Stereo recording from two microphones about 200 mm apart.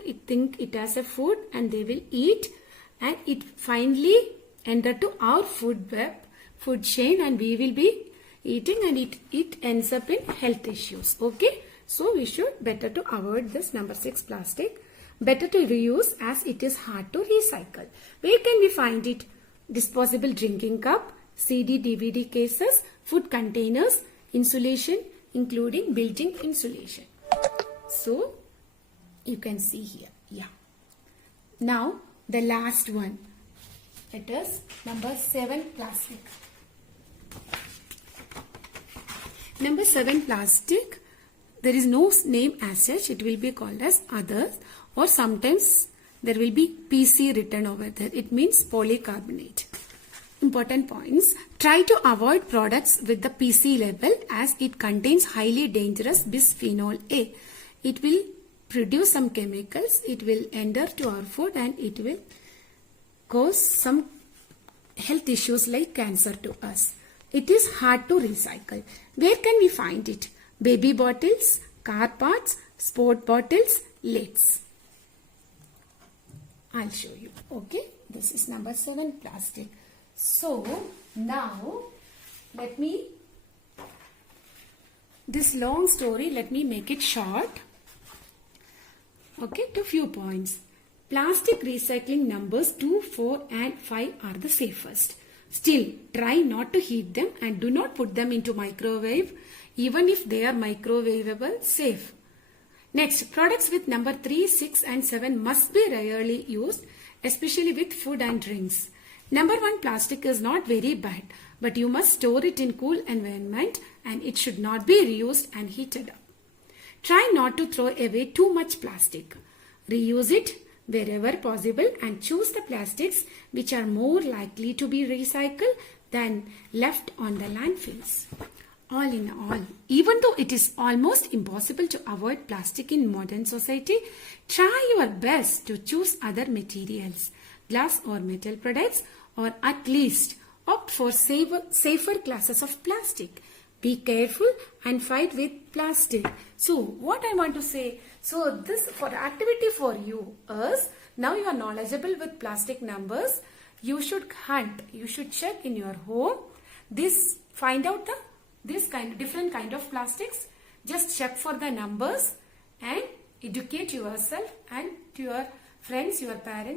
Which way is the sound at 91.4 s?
35° left (ahead or behind).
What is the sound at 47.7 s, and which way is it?
A woman's voice, 55° left (ahead or behind).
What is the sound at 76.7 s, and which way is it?
A woman's voice, 45° left (ahead or behind).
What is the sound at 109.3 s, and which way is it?
A woman's voice, 50° left (ahead or behind).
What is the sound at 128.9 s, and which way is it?
A woman's voice, 50° left (ahead or behind).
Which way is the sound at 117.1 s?
55° left (ahead or behind).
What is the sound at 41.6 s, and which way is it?
A woman's voice, 55° left (ahead or behind).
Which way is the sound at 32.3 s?
50° left (ahead or behind).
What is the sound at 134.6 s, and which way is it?
A woman's voice, 50° left (ahead or behind).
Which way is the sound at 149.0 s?
10° right (ahead or behind).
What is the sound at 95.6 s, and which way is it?
A woman's voice, 40° left (ahead or behind).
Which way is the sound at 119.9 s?
55° left (ahead or behind).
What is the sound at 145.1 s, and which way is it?
Speech, 50° left (ahead or behind).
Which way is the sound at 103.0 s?
50° left (ahead or behind).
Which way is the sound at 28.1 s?
55° left (ahead or behind).